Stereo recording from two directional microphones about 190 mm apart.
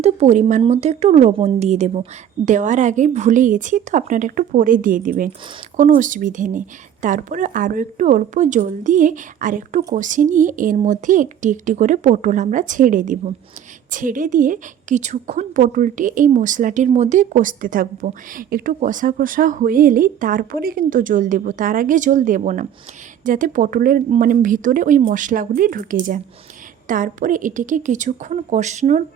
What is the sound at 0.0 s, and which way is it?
A woman's voice, 35° right (ahead or behind).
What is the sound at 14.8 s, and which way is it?
A woman's voice, 40° right (ahead or behind).